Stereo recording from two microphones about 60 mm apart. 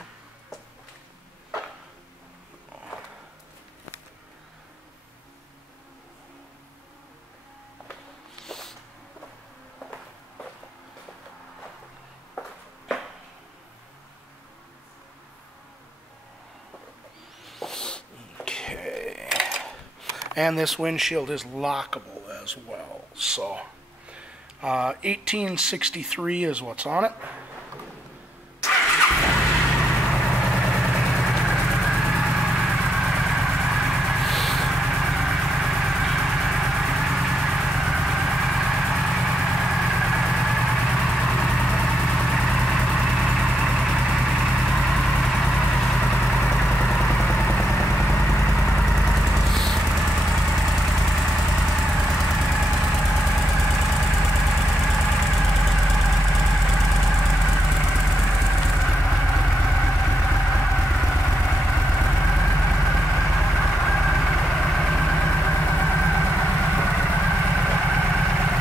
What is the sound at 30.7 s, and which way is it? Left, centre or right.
Vehicle, centre.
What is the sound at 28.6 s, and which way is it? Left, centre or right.
Vehicle, left.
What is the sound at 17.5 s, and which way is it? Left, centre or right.
Burping, centre.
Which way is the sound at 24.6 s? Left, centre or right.
Centre.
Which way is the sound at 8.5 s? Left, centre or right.
Centre.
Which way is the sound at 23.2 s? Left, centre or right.
Centre.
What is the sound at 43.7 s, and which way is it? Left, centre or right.
Vehicle, centre.